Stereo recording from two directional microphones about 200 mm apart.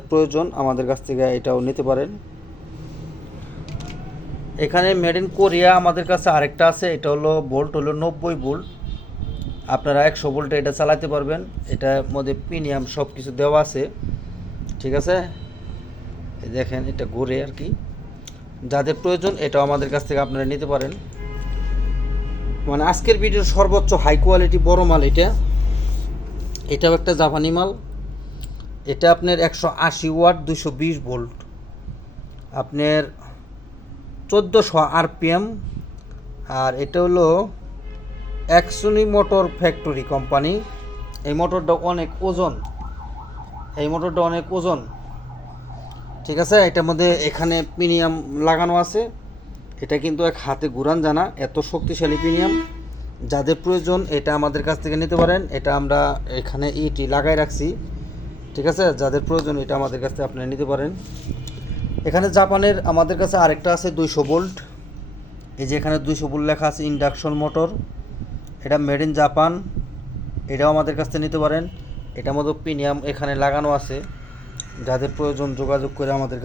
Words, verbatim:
প্রয়োজন আমাদের কাছ থেকে এটাও নিতে পারেন। এখানে মেড ইন কোরিয়া আমাদের কাছে আরেকটা আছে, এটা হলো ভোল্ট হলো নব্বই ভোল্ট, আপনারা একশো ভোল্টে এটা চালাতে পারবেন। এটার মধ্যে প্রিমিয়াম সব কিছু দেওয়া আছে, ঠিক আছে। দেখেন এটা ঘুরে আর কি, যাদের প্রয়োজন এটাও আমাদের কাছ থেকে আপনারা নিতে পারেন। মানে আজকের ভিডিওর সর্বোচ্চ হাই কোয়ালিটি বড় মাল এটা, এটাও একটা জাপানি মাল। এটা আপনার একশো আশি ওয়াট দুশো বিশ ভোল্ট, আপনার চোদ্দোশো আরপিএম, আর এটা হলো অ্যাকসনি মোটর ফ্যাক্টরি কোম্পানি। এই মোটরটা অনেক ওজন, এই মোটরটা অনেক ওজন, ঠিক আছে। এটার মধ্যে এখানে প্রিমিয়াম লাগানো আছে, এটা কিন্তু এক হাতে ঘুরান জানা, এত শক্তিশালী প্রিমিয়াম। যাদের প্রয়োজন এটা আমাদের কাছ থেকে নিতে পারেন। এটা আমরা এখানে ইটি লাগাই রাখছি, ঠিক আছে। যাদের প্রয়োজন এটা আমাদের কাছ থেকে আপনারা নিতে পারেন। এখানে জাপানের আমাদের কাছে আরেকটা আছে দুইশো ভোল্ট, এই যে এখানে দুইশো ভোল্ট লেখা আছে, ইন্ডাকশন মোটর। এটা মেড ইন জাপান, এটাও আমাদের কাছ থেকে নিতে পারেন। এটার মধ্যে প্রিমিয়াম এখানে লাগানো আছে, যাদের প্রয়োজন যোগাযোগ করে আমাদের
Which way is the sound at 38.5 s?
15° left (ahead or behind).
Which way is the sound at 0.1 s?
10° left (ahead or behind).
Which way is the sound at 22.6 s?
10° left (ahead or behind).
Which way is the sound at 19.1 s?
Centre (ahead or behind).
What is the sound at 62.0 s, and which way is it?
A man's voice, 20° left (ahead or behind).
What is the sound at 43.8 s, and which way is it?
A man's voice, 5° right (ahead or behind).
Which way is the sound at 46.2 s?
20° left (ahead or behind).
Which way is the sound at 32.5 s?
15° left (ahead or behind).